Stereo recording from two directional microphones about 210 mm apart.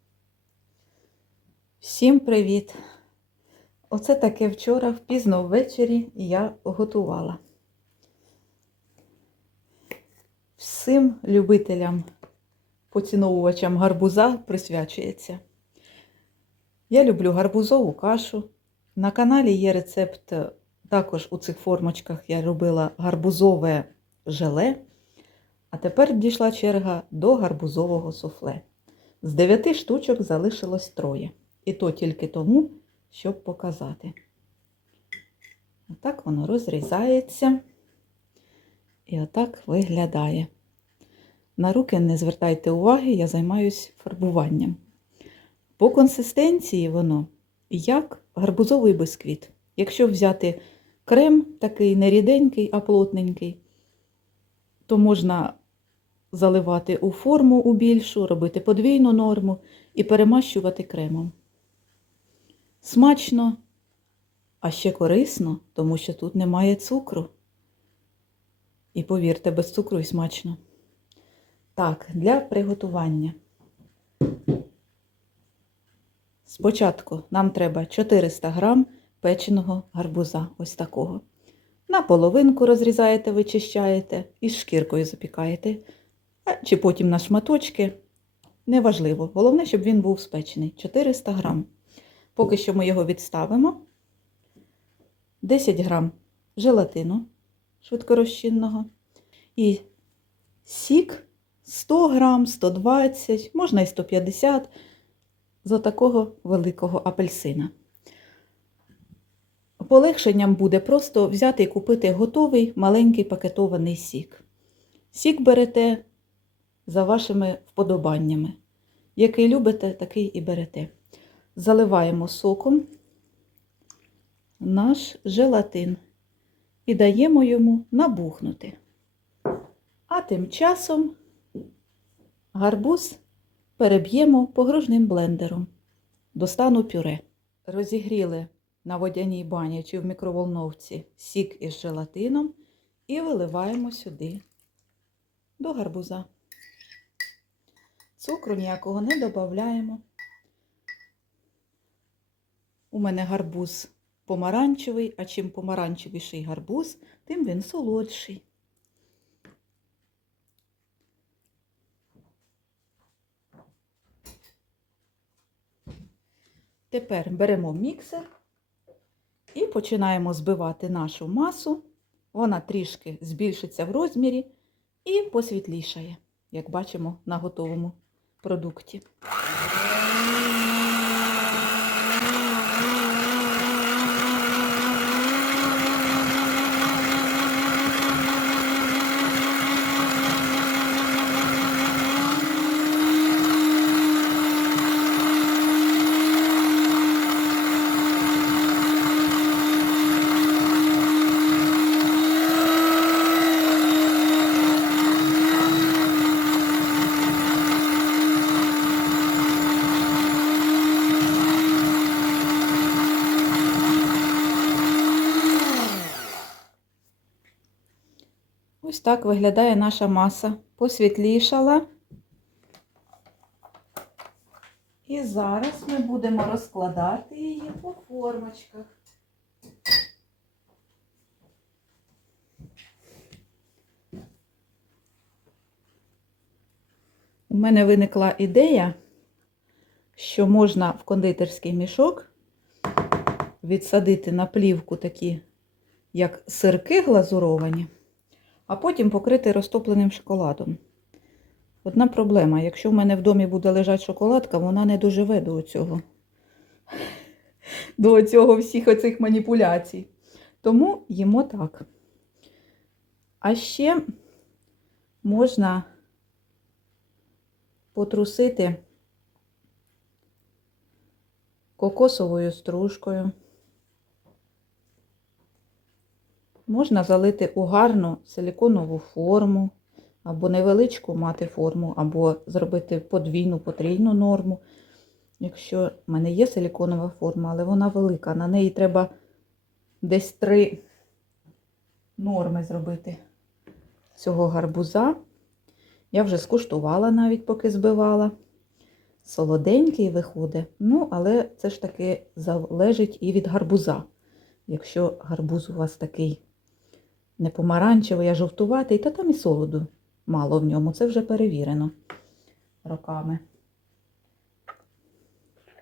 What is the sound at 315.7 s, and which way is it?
Whispering, 5° right (ahead or behind).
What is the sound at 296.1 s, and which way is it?
Speech, 25° left (ahead or behind).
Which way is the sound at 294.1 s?
20° left (ahead or behind).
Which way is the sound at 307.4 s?
20° left (ahead or behind).